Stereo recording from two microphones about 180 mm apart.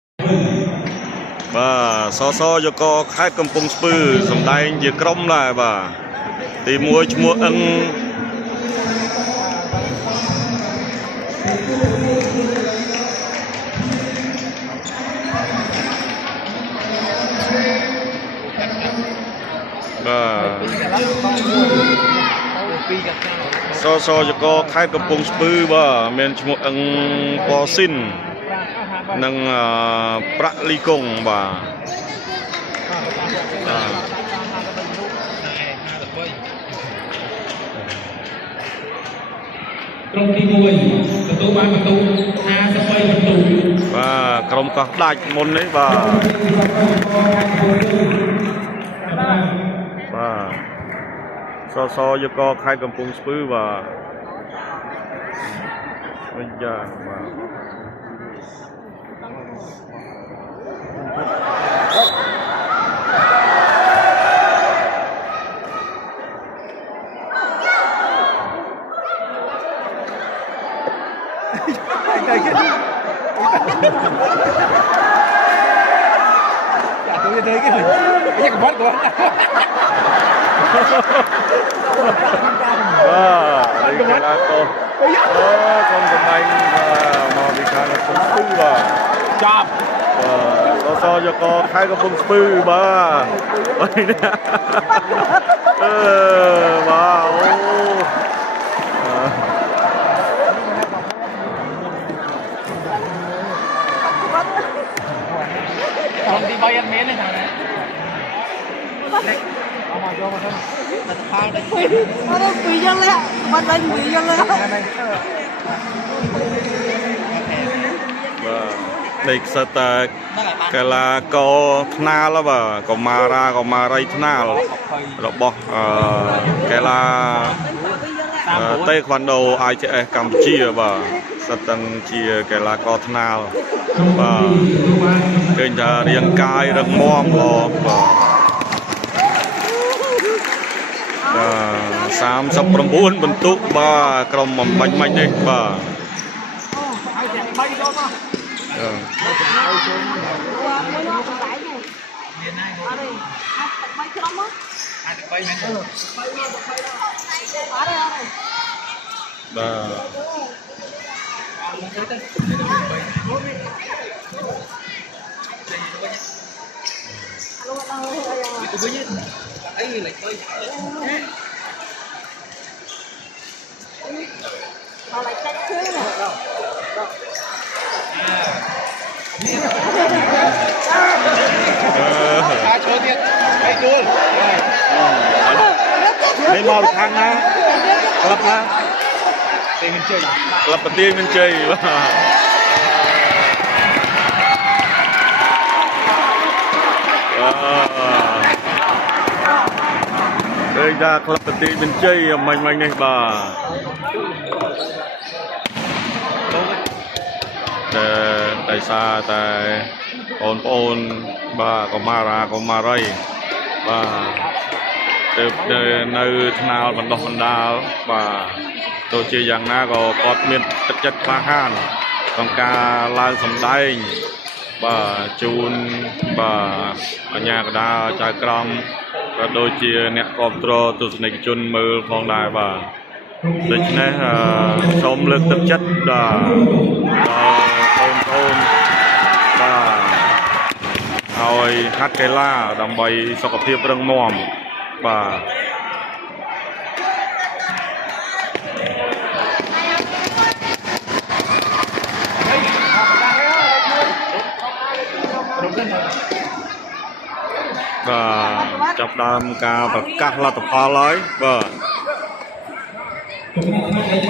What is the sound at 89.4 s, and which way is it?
A man's voice, 40° right (ahead or behind).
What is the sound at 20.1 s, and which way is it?
Music, 5° left (ahead or behind).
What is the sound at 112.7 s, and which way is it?
Speech, 15° left (ahead or behind).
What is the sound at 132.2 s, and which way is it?
A man's voice, 5° right (ahead or behind).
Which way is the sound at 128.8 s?
5° left (ahead or behind).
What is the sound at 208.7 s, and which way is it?
Speech, 5° right (ahead or behind).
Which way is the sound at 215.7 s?
Centre (ahead or behind).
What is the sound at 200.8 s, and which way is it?
Speech, 15° right (ahead or behind).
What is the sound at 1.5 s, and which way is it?
A man's voice, centre (ahead or behind).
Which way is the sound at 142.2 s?
Centre (ahead or behind).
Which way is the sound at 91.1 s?
5° right (ahead or behind).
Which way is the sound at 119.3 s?
5° right (ahead or behind).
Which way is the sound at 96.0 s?
5° right (ahead or behind).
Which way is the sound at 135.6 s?
Centre (ahead or behind).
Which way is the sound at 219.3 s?
10° right (ahead or behind).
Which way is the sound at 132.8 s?
5° left (ahead or behind).